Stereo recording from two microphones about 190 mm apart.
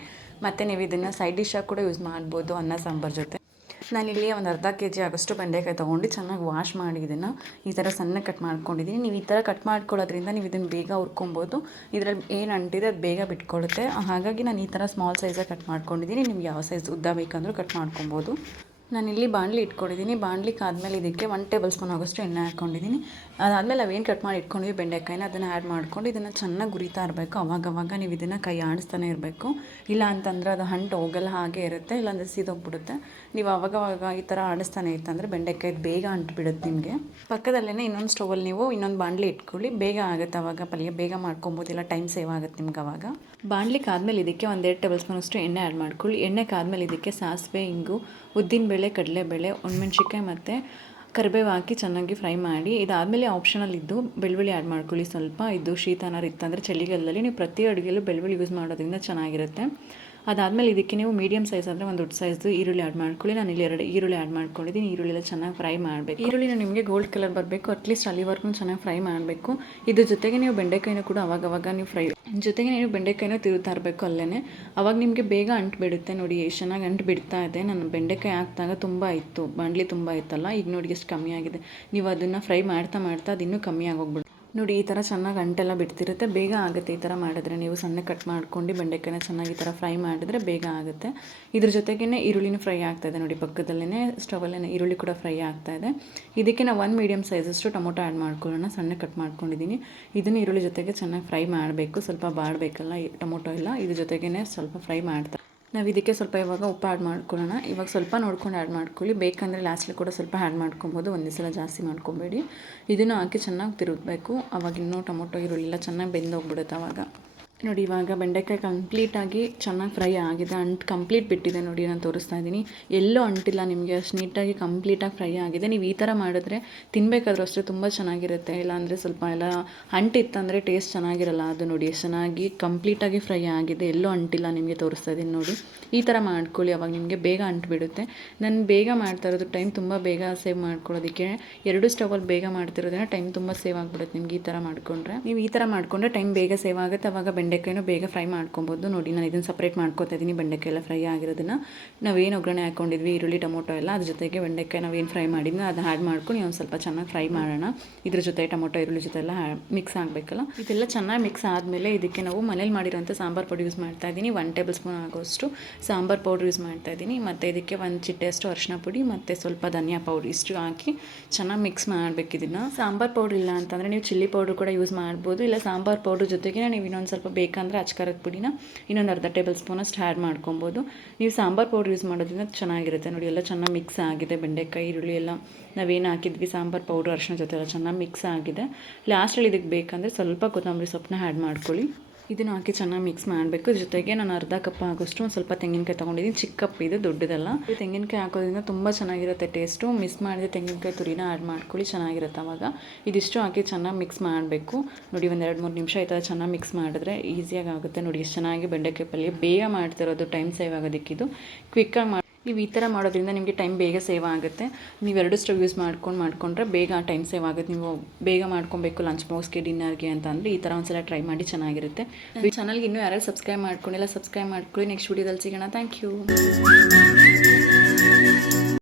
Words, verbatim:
ಮತ್ತು ನೀವು ಇದನ್ನು ಸೈಡ್ ಡಿಶ್ಶಾಗಿ ಕೂಡ ಯೂಸ್ ಮಾಡ್ಬೋದು ಅನ್ನ ಸಾಂಬಾರು ಜೊತೆ. ನಾನಿಲ್ಲಿ ಒಂದು ಅರ್ಧ ಕೆ ಜಿ ಆಗೋಷ್ಟು ಬೆಂಡೆಕಾಯಿ ತೊಗೊಂಡು ಚೆನ್ನಾಗಿ ವಾಶ್ ಮಾಡಿ ಇದನ್ನು ಈ ಥರ ಸಣ್ಣ ಕಟ್ ಮಾಡ್ಕೊಂಡಿದ್ದೀನಿ. ನೀವು ಈ ಥರ ಕಟ್ ಮಾಡ್ಕೊಳ್ಳೋದ್ರಿಂದ ನೀವು ಇದನ್ನು ಬೇಗ ಹುರ್ಕೊಬೋದು. ಇದರಲ್ಲಿ ಏನು ಅಂಟಿದೆ ಅದು ಬೇಗ ಬಿಟ್ಕೊಳ್ಳುತ್ತೆ. ಹಾಗಾಗಿ ನಾನು ಈ ಥರ ಸ್ಮಾಲ್ ಸೈಜಾಗಿ ಕಟ್ ಮಾಡ್ಕೊಂಡಿದ್ದೀನಿ. ನಿಮ್ಗೆ ಯಾವ ಸೈಜ್ ಉದ್ದ ಬೇಕಂದ್ರೂ ಕಟ್ ಮಾಡ್ಕೊಬೋದು. ನಾನಿಲ್ಲಿ ಬಾಣಲಿ ಇಟ್ಕೊಂಡಿದ್ದೀನಿ. ಬಾಣಲಿ ಕಾದ್ಮೇಲೆ ಇದಕ್ಕೆ ಒನ್ ಟೇಬಲ್ ಸ್ಪೂನ್ ಆಗೋಷ್ಟು ಎಣ್ಣೆ ಹಾಕ್ಕೊಂಡಿದ್ದೀನಿ. ಅದಾದಮೇಲೆ ನಾವೇನು ಕಟ್ ಮಾಡಿ ಇಟ್ಕೊಂಡಿದ್ವಿ ಬೆಂಡೆಕಾಯಿನ ಅದನ್ನು ಆ್ಯಡ್ ಮಾಡ್ಕೊಂಡು ಇದನ್ನು ಚೆನ್ನಾಗಿ ಗುರಿತಾ ಇರಬೇಕು. ಅವಾಗವಾಗ ನೀವು ಇದನ್ನು ಕೈ ಆಡಿಸ್ತಾನೆ ಇರಬೇಕು. ಇಲ್ಲ ಅಂತಂದರೆ ಅದು ಹಂಟು ಹೋಗಲ್ಲ, ಹಾಗೆ ಇರುತ್ತೆ. ಇಲ್ಲಾಂದರೆ ಸೀದೋಗ್ಬಿಡುತ್ತೆ. ನೀವು ಅವಾಗವಾಗ ಈ ಥರ ಆಡಿಸ್ತಾನೆ ಇತ್ತಂದರೆ ಬೆಂಡೆಕಾಯಿ ಬೇಗ ಅಂಟುಬಿಡುತ್ತೆ ನಿಮಗೆ. ಪಕ್ಕದಲ್ಲೇ ಇನ್ನೊಂದು ಸ್ಟೋವಲ್ಲಿ ನೀವು ಇನ್ನೊಂದು ಬಾಣಲಿ ಇಟ್ಕೊಳ್ಳಿ, ಬೇಗ ಆಗುತ್ತೆ. ಅವಾಗ ಪಲ್ಯ ಬೇಗ ಮಾಡ್ಕೊಬೋದಿಲ್ಲ, ಟೈಮ್ ಸೇವ್ ಆಗುತ್ತೆ ನಿಮ್ಗೆ ಅವಾಗ. ಬಾಣಲಿ ಕಾದ್ಮೇಲೆ ಇದಕ್ಕೆ ಒಂದೆರಡು ಟೇಬಲ್ ಸ್ಪೂನ್ ಅಷ್ಟು ಎಣ್ಣೆ ಆ್ಯಡ್ ಮಾಡ್ಕೊಳ್ಳಿ. ಎಣ್ಣೆ ಕಾದ್ಮೇಲೆ ಇದಕ್ಕೆ ಸಾಸಿವೆ, ಇಂಗು, ಉದ್ದಿನಬೇಳೆ, ಕಡಲೆಬೇಳೆ, ಒಣಮೆಣ್ಸಿನ್ಕಾಯಿ ಮತ್ತು ಕರಿಬೇವು ಹಾಕಿ ಚೆನ್ನಾಗಿ ಫ್ರೈ ಮಾಡಿ. ಇದಾದಮೇಲೆ ಆಪ್ಷನಲ್ ಇದ್ದು ಬೆಳ್ಳುಳ್ಳಿ ಆ್ಯಡ್ ಮಾಡ್ಕೊಳ್ಳಿ ಸ್ವಲ್ಪ. ಇದು ಶೀತನಾರು ಇತ್ತಂದರೆ ಚಳಿಗಾಲದಲ್ಲಿ ನೀವು ಪ್ರತಿ ಅಡುಗೆಯಲ್ಲೂ ಬೆಳ್ಳುಳ್ಳಿ ಯೂಸ್ ಮಾಡೋದ್ರಿಂದ ಚೆನ್ನಾಗಿರುತ್ತೆ. ಅದಾದಮೇಲೆ ಇದಕ್ಕೆ ನೀವು ಮೀಡಿಯಮ್ ಸೈಜ್ ಅಂದರೆ ಒಂದು ದೊಡ್ಡ ಸೈಜ್ದು ಈರುಳ್ಳಿ ಆ್ಯಡ್ ಮಾಡ್ಕೊಳ್ಳಿ. ನಾನು ಇಲ್ಲಿ ಎರಡು ಈರುಳ್ಳಿ ಆ್ಯಡ್ ಮಾಡ್ಕೊಂಡಿದ್ದೀನಿ. ಈರುಳ್ಳಿ ಎಲ್ಲ ಚೆನ್ನಾಗಿ ಫ್ರೈ ಮಾಡಬೇಕು. ಈರುಳ್ಳಿನ ನಿಮಗೆ ಗೋಲ್ಡ್ ಕಲರ್ ಬರಬೇಕು, ಅಟ್ಲೀಸ್ಟ್ ಅಲ್ಲಿವರೆಗೂ ಚೆನ್ನಾಗಿ ಫ್ರೈ ಮಾಡಬೇಕು. ಇದ್ರ ಜೊತೆಗೆ ನೀವು ಬೆಂಡೆಕಾಯಿನೂ ಕೂಡ ಅವಾಗವಾಗ ನೀವು ಫ್ರೈ ಜೊತೆಗೆ ನೀವು ಬೆಂಡೆಕಾಯಿನೂ ತಿರುತ್ತಾ ಇರಬೇಕು ಅಲ್ಲೇ. ಅವಾಗ ನಿಮಗೆ ಬೇಗ ಅಂಟು ಬಿಡುತ್ತೆ. ನೋಡಿ ಎಷ್ಟು ಚೆನ್ನಾಗಿ ಅಂಟು ಬಿಡ್ತಾ ಇದೆ. ನಾನು ಬೆಂಡೆಕಾಯಿ ಹಾಕಿದಾಗ ತುಂಬ ಇತ್ತು, ಬಾಣಲಿ ತುಂಬ ಇತ್ತಲ್ಲ, ಈಗ ನೋಡಿ ಎಷ್ಟು ಕಮ್ಮಿ ಆಗಿದೆ. ನೀವು ಅದನ್ನು ಫ್ರೈ ಮಾಡ್ತಾ ಮಾಡ್ತಾ ಅದು ಇನ್ನೂ ಕಮ್ಮಿ ಆಗೋಗ್ಬಿಟ್ಟು ನೋಡಿ ಈ ಥರ ಚೆನ್ನಾಗಿ ಅಂಟೆಲ್ಲ ಬಿಡ್ತಿರುತ್ತೆ. ಬೇಗ ಆಗುತ್ತೆ ಈ ಥರ ಮಾಡಿದ್ರೆ. ನೀವು ಸಣ್ಣ ಕಟ್ ಮಾಡ್ಕೊಂಡು ಬೆಂಡೆಕಾಯಿನ ಚೆನ್ನಾಗಿ ಈ ಥರ ಫ್ರೈ ಮಾಡಿದ್ರೆ ಬೇಗ ಆಗುತ್ತೆ. ಇದ್ರ ಜೊತೆಗೇ ಈರುಳ್ಳಿನೂ ಫ್ರೈ ಆಗ್ತಾಯಿದೆ ನೋಡಿ. ಪಕ್ಕದಲ್ಲೇ ಸ್ಟವಲ್ಲೇ ಈರುಳ್ಳಿ ಕೂಡ ಫ್ರೈ ಆಗ್ತಾಯಿದೆ. ಇದಕ್ಕೆ ನಾವು ಒಂದು ಮೀಡಿಯಮ್ ಸೈಜಷ್ಟು ಟೊಮೊಟೊ ಆ್ಯಡ್ ಮಾಡ್ಕೊಳ್ಳೋಣ. ಸಣ್ಣ ಕಟ್ ಮಾಡ್ಕೊಂಡಿದ್ದೀನಿ. ಇದನ್ನು ಈರುಳ್ಳಿ ಜೊತೆಗೆ ಚೆನ್ನಾಗಿ ಫ್ರೈ ಮಾಡಬೇಕು. ಸ್ವಲ್ಪ ಬಾಡಬೇಕಲ್ಲ ಟೊಮೊಟೊ ಎಲ್ಲ. ಇದ್ರ ಜೊತೆಗೇ ಸ್ವಲ್ಪ ಫ್ರೈ ಮಾಡ್ತಾ ನಾವು ಇದಕ್ಕೆ ಸ್ವಲ್ಪ ಇವಾಗ ಉಪ್ಪು ಆ್ಯಡ್ ಮಾಡ್ಕೊಳ್ಳೋಣ. ಇವಾಗ ಸ್ವಲ್ಪ ನೋಡ್ಕೊಂಡು ಆ್ಯಡ್ ಮಾಡ್ಕೊಳ್ಳಿ. ಬೇಕಂದರೆ ಲಾಸ್ಟಲ್ಲಿ ಕೂಡ ಸ್ವಲ್ಪ ಆ್ಯಡ್ ಮಾಡ್ಕೊಬೋದು, ಒಂದೇ ಸಲ ಜಾಸ್ತಿ ಮಾಡ್ಕೊಬೇಡಿ. ಇದನ್ನು ಹಾಕಿ ಚೆನ್ನಾಗಿ ತಿರುಗಬೇಕು. ಅವಾಗ ಇನ್ನೂ ಟೊಮೊಟೊ ಈರುಳ್ಳಿ ಎಲ್ಲ ಚೆನ್ನಾಗಿ ಬೆಂದೋಗ್ಬಿಡುತ್ತೆ ಅವಾಗ. ನೋಡಿ ಇವಾಗ ಬೆಂಡೆಕಾಯಿ ಕಂಪ್ಲೀಟಾಗಿ ಚೆನ್ನಾಗಿ ಫ್ರೈ ಆಗಿದೆ. ಅಂಟು ಕಂಪ್ಲೀಟ್ ಬಿಟ್ಟಿದೆ ನೋಡಿ. ನಾನು ತೋರಿಸ್ತಾ ಇದ್ದೀನಿ, ಎಲ್ಲೂ ಅಂಟಿಲ್ಲ ನಿಮಗೆ. ಅಷ್ಟು ನೀಟಾಗಿ ಕಂಪ್ಲೀಟಾಗಿ ಫ್ರೈ ಆಗಿದೆ. ನೀವು ಈ ಥರ ಮಾಡಿದ್ರೆ ತಿನ್ನಬೇಕಾದ್ರೂ ಅಷ್ಟೇ ತುಂಬ ಚೆನ್ನಾಗಿರುತ್ತೆ. ಇಲ್ಲಾಂದರೆ ಸ್ವಲ್ಪ ಎಲ್ಲ ಅಂಟಿತ್ತಂದರೆ ಟೇಸ್ಟ್ ಚೆನ್ನಾಗಿರಲ್ಲ. ಅದು ನೋಡಿ ಎಷ್ಟು ಚೆನ್ನಾಗಿ ಕಂಪ್ಲೀಟಾಗಿ ಫ್ರೈ ಆಗಿದೆ, ಎಲ್ಲೂ ಅಂಟಿಲ್ಲ. ನಿಮಗೆ ತೋರಿಸ್ತಾ ಇದ್ದೀನಿ ನೋಡಿ. ಈ ಥರ ಮಾಡ್ಕೊಳ್ಳಿ, ಅವಾಗ ನಿಮಗೆ ಬೇಗ ಅಂಟುಬಿಡುತ್ತೆ. ನಾನು ಬೇಗ ಮಾಡ್ತಾ ಇರೋದು ಟೈಮ್ ತುಂಬ ಬೇಗ ಸೇವ್ ಮಾಡ್ಕೊಳ್ಳೋದಕ್ಕೆ. ಎರಡು ಸ್ಟವಲ್ಲಿ ಬೇಗ ಮಾಡ್ತಿರೋದನ್ನ ಟೈಮ್ ತುಂಬ ಸೇವ್ ಆಗಿಬಿಡುತ್ತೆ ನಿಮ್ಗೆ ಈ ಥರ ಮಾಡಿಕೊಂಡ್ರೆ. ನೀವು ಈ ಥರ ಮಾಡಿಕೊಂಡ್ರೆ ಟೈಮ್ ಬೇಗ ಸೇವ್ ಆಗುತ್ತೆ. ಅವಾಗ ಬೆಂಡೆಕಾಯಿನೂ ಬೇಗ ಫ್ರೈ ಮಾಡ್ಕೊಬೋದು. ನೋಡಿ ನಾನು ಇದನ್ನು ಸಪ್ರೇಟ್ ಮಾಡ್ಕೊತಾ ಇದ್ದೀನಿ. ಬೆಂಡೆಕಾಯಿ ಎಲ್ಲ ಫ್ರೈ ಆಗಿರೋದನ್ನು ನಾವೇನು ಒಗ್ಗರಣೆ ಹಾಕ್ಕೊಂಡಿದ್ವಿ, ಈರುಳ್ಳಿ ಟೊಮೊಟೊ ಎಲ್ಲ, ಅದ್ರ ಜೊತೆಗೆ ಬೆಂಡೆಕಾಯಿ ನಾವೇನು ಫ್ರೈ ಮಾಡಿದ್ವಿ ಅದನ್ನ ಆ್ಯಡ್ ಮಾಡ್ಕೊಂಡು ಒಂದು ಸ್ವಲ್ಪ ಚೆನ್ನಾಗಿ ಫ್ರೈ ಮಾಡೋಣ. ಇದ್ರ ಜೊತೆ ಟೊಮೊಟೊ ಈರುಳ್ಳಿ ಜೊತೆ ಎಲ್ಲ ಮಿಕ್ಸ್ ಆಗಬೇಕಲ್ಲ. ಇದೆಲ್ಲ ಚೆನ್ನಾಗಿ ಮಿಕ್ಸ್ ಆದಮೇಲೆ ಇದಕ್ಕೆ ನಾವು ಮನೇಲಿ ಮಾಡಿರೋಂಥ ಸಾಂಬಾರು ಪೌಡರ್ ಯೂಸ್ ಮಾಡ್ತಾ ಇದ್ದೀನಿ. ಒನ್ ಟೇಬಲ್ ಸ್ಪೂನ್ ಆಗೋಷ್ಟು ಸಾಂಬಾರು ಪೌಡ್ರ್ ಯೂಸ್ ಮಾಡ್ತಾ ಇದ್ದೀನಿ. ಮತ್ತು ಇದಕ್ಕೆ ಒಂದು ಚಿಟ್ಟೆಯಷ್ಟು ಅರಿಶಿನ ಪುಡಿ ಮತ್ತು ಸ್ವಲ್ಪ ಧನಿಯಾ ಪೌಡ್ರ್ ಇಷ್ಟು ಹಾಕಿ ಚೆನ್ನಾಗಿ ಮಿಕ್ಸ್ ಮಾಡಬೇಕು. ಇದನ್ನು ಸಾಂಬಾರು ಪೌಡ್ರ್ ಇಲ್ಲ ಅಂತಂದರೆ ನೀವು ಚಿಲ್ಲಿ ಪೌಡ್ರ್ ಕೂಡ ಯೂಸ್ ಮಾಡ್ಬೋದು. ಇಲ್ಲ ಸಾಂಬಾರು ಪೌಡ್ರ್ ಜೊತೆಗೆ ನೀವು ಇನ್ನೊಂದು ಸ್ವಲ್ಪ ಬೇಕಂದರೆ ಅಚ್ಕಾರದ ಪುಡಿನ ಇನ್ನೊಂದು ಅರ್ಧ ಟೇಬಲ್ ಸ್ಪೂನಷ್ಟು ಆ್ಯಡ್ ಮಾಡ್ಕೊಬೋದು. ನೀವು ಸಾಂಬಾರು ಪೌಡ್ರ್ ಯೂಸ್ ಮಾಡೋದ್ರಿಂದ ಚೆನ್ನಾಗಿರುತ್ತೆ. ನೋಡಿ ಎಲ್ಲ ಚೆನ್ನಾಗಿ ಮಿಕ್ಸ್ ಆಗಿದೆ. ಬೆಂಡೆಕಾಯಿ ಈರುಳ್ಳಿ ಎಲ್ಲ ನಾವೇನು ಹಾಕಿದ್ವಿ ಸಾಂಬಾರು ಪೌಡ್ರ್ ಅರಿಶಿನ ಜೊತೆ ಎಲ್ಲ ಚೆನ್ನಾಗಿ ಮಿಕ್ಸ್ ಆಗಿದೆ. ಲಾಸ್ಟಲ್ಲಿ ಇದಕ್ಕೆ ಬೇಕಂದರೆ ಸ್ವಲ್ಪ ಕೊತ್ತಂಬರಿ ಸೊಪ್ಪನ್ನ ಆ್ಯಡ್ ಮಾಡ್ಕೊಳ್ಳಿ. ಇದನ್ನು ಹಾಕಿ ಚೆನ್ನಾಗಿ ಮಿಕ್ಸ್ ಮಾಡಬೇಕು. ಜೊತೆಗೆ ನಾನು ಅರ್ಧ ಕಪ್ ಆಗೋಷ್ಟು ಒಂದು ಸ್ವಲ್ಪ ತೆಂಗಿನಕಾಯಿ ತೊಗೊಂಡಿದ್ದೀನಿ. ಚಿಕ್ಕ ಕಪ್ ಇದು, ದೊಡ್ಡದಲ್ಲ. ತೆಂಗಿನಕಾಯಿ ಹಾಕೋದ್ರಿಂದ ತುಂಬ ಚೆನ್ನಾಗಿರುತ್ತೆ ಟೇಸ್ಟು. ಮಿಸ್ ಮಾಡಿದೆ ತೆಂಗಿನಕಾಯಿ ತುರಿನ ಆ್ಯಡ್ ಮಾಡ್ಕೊಳ್ಳಿ, ಚೆನ್ನಾಗಿರುತ್ತೆ ಅವಾಗ. ಇದಿಷ್ಟು ಹಾಕಿ ಚೆನ್ನಾಗಿ ಮಿಕ್ಸ್ ಮಾಡಬೇಕು. ನೋಡಿ ಒಂದು ಎರಡು ಮೂರು ನಿಮಿಷ ಈ ಥರ ಚೆನ್ನಾಗಿ ಮಿಕ್ಸ್ ಮಾಡಿದ್ರೆ ಈಸಿಯಾಗಿ ಆಗುತ್ತೆ. ನೋಡಿ ಎಷ್ಟು ಚೆನ್ನಾಗಿ ಬೆಂಡೆಕಾಯಿ ಪಲ್ಯ ಬೇಗ ಮಾಡ್ತಿರೋದು, ಟೈಮ್ ಸೇವ್ ಆಗೋದಕ್ಕಿದು ಕ್ವಿಕ್ಕಾಗಿ ಮಾಡಿ. ನೀವು ಈ ಥರ ಮಾಡೋದ್ರಿಂದ ನಿಮಗೆ ಟೈಮ್ ಬೇಗ ಸೇವ್ ಆಗುತ್ತೆ. ನೀವು ಎರಡು ಸ್ಟವ್ ಯೂಸ್ ಮಾಡ್ಕೊಂಡು ಮಾಡಿಕೊಂಡ್ರೆ ಬೇಗ ಟೈಮ್ ಸೇವ್ ಆಗುತ್ತೆ. ನೀವು ಬೇಗ ಮಾಡ್ಕೊಬೇಕು ಲಂಚ್ ಬಾಕ್ಸ್ಗೆ, ಡಿನ್ನರ್ಗೆ ಅಂತ ಅಂದರೆ ಈ ಥರ ಒಂದ್ಸಲ ಟ್ರೈ ಮಾಡಿ, ಚೆನ್ನಾಗಿರುತ್ತೆ. ಈ ಚಾನಲ್ಗೆ ಇನ್ನೂ ಯಾರು ಸಬ್ಸ್ಕ್ರೈಬ್ ಮಾಡ್ಕೊಂಡಿಲ್ಲ, ಸಬ್ಸ್ಕ್ರೈಬ್ ಮಾಡ್ಕೊಳ್ಳಿ. ನೆಕ್ಸ್ಟ್ ವೀಡಿಯೋದಲ್ಲಿ ಸಿಗೋಣ. Thank you.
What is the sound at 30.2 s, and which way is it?
A woman's voice, 10° left (ahead or behind).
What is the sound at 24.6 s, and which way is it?
A woman's voice, 5° left (ahead or behind).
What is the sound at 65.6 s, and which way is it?
Speech, 10° right (ahead or behind).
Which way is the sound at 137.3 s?
Centre (ahead or behind).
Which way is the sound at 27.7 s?
5° left (ahead or behind).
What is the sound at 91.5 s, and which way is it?
A woman's voice, 10° right (ahead or behind).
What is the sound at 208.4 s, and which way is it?
A woman's voice, centre (ahead or behind).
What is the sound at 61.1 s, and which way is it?
Speech, 15° right (ahead or behind).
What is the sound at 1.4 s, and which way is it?
A woman's voice, centre (ahead or behind).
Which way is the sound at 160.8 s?
Centre (ahead or behind).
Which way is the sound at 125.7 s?
25° right (ahead or behind).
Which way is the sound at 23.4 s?
10° right (ahead or behind).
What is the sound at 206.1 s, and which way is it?
A woman's voice, 5° right (ahead or behind).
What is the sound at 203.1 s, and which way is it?
Speech, 5° right (ahead or behind).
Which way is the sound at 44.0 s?
75° right (ahead or behind).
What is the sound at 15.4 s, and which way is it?
A woman's voice, centre (ahead or behind).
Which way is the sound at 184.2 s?
70° right (ahead or behind).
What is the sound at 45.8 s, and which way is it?
Speech, 15° right (ahead or behind).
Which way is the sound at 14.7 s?
10° right (ahead or behind).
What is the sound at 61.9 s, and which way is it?
Speech, 15° right (ahead or behind).